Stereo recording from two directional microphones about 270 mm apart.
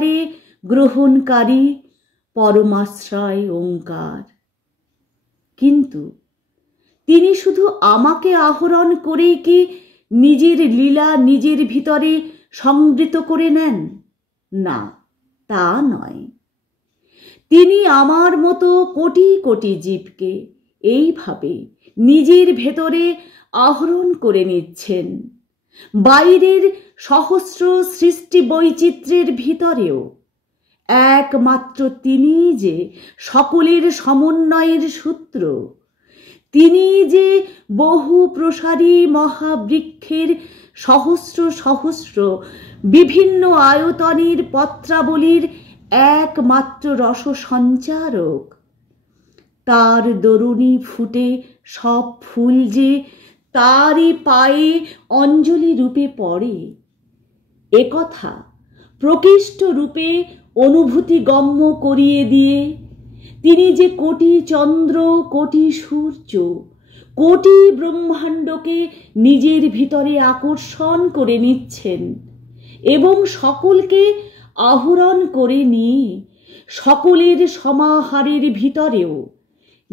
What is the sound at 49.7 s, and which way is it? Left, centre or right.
Speech, centre.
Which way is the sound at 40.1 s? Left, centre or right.
Centre.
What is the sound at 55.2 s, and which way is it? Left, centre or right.
Speech, centre.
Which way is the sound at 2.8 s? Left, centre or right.
Centre.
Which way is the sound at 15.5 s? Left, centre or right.
Centre.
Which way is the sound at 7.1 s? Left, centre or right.
Centre.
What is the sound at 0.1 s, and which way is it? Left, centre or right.
Speech, centre.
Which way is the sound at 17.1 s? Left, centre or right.
Centre.